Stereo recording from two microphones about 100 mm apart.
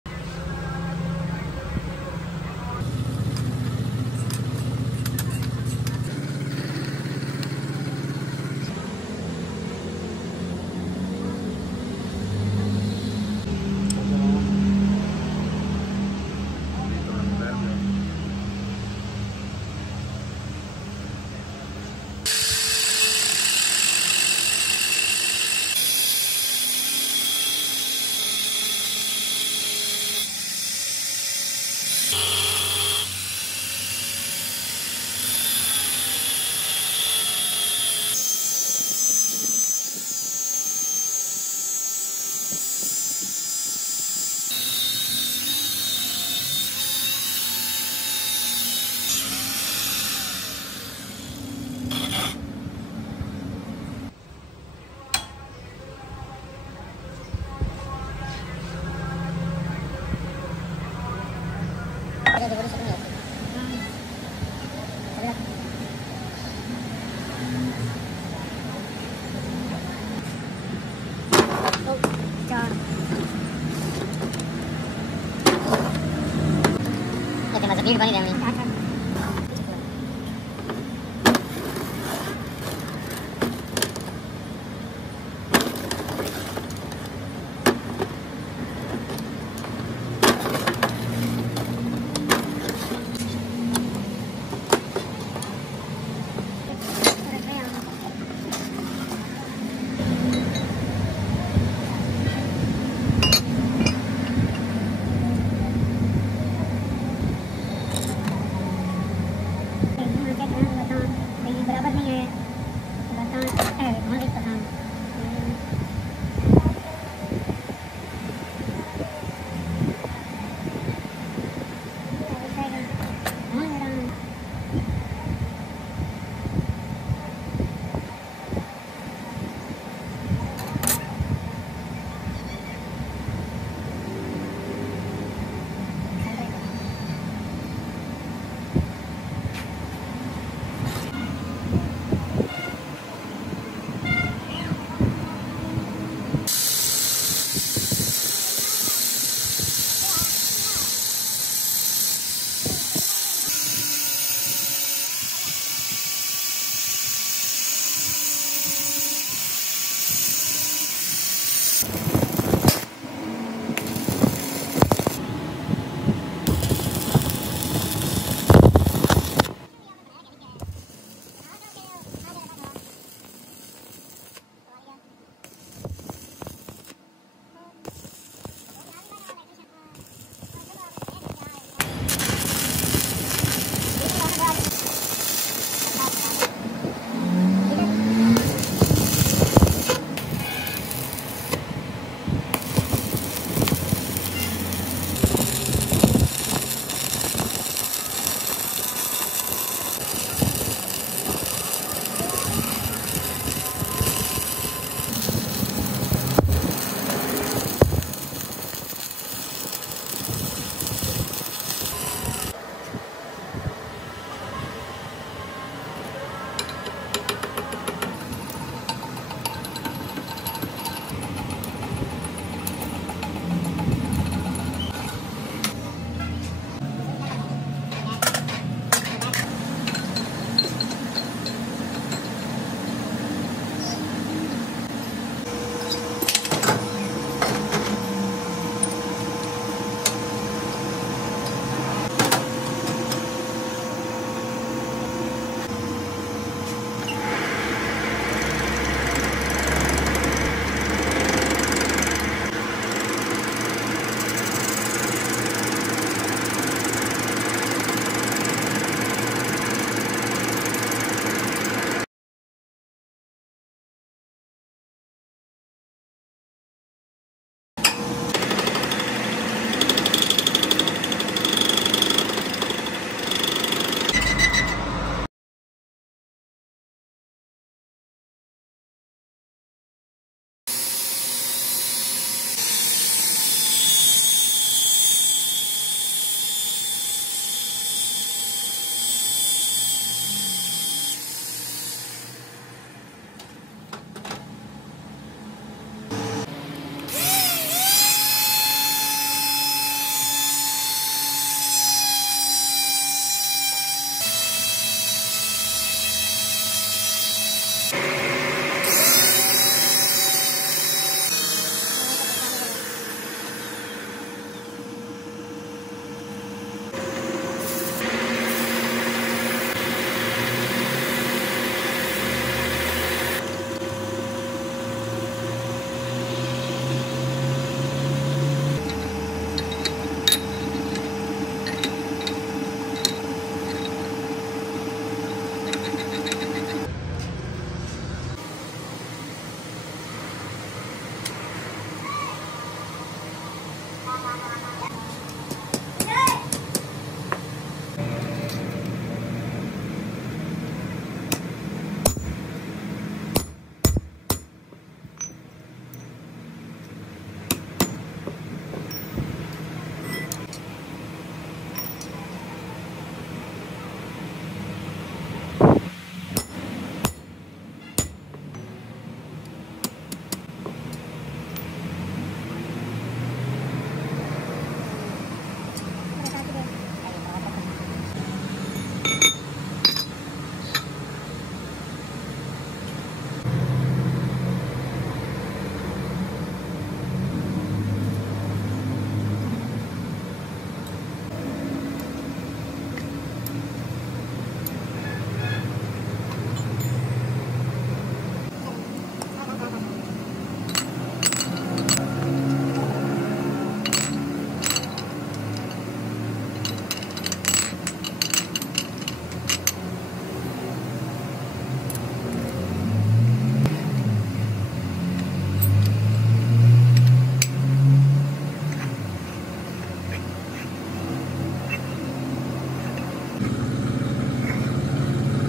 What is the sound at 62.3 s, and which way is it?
Clink, centre (ahead or behind).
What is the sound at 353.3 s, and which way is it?
Music, 10° right (ahead or behind).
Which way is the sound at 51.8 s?
Centre (ahead or behind).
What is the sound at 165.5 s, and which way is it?
Heart sounds, centre (ahead or behind).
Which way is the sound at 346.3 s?
35° right (ahead or behind).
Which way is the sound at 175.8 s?
15° right (ahead or behind).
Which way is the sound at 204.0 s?
Centre (ahead or behind).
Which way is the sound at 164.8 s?
5° right (ahead or behind).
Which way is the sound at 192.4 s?
Centre (ahead or behind).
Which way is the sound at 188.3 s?
5° right (ahead or behind).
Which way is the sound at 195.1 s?
Centre (ahead or behind).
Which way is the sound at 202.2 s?
Centre (ahead or behind).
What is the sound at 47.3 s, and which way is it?
Wood, centre (ahead or behind).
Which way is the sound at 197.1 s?
Centre (ahead or behind).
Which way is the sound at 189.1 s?
Centre (ahead or behind).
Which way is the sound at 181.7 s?
Centre (ahead or behind).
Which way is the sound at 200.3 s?
Centre (ahead or behind).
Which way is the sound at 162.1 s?
Centre (ahead or behind).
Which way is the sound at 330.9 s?
Centre (ahead or behind).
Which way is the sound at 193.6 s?
Centre (ahead or behind).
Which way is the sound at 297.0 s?
Centre (ahead or behind).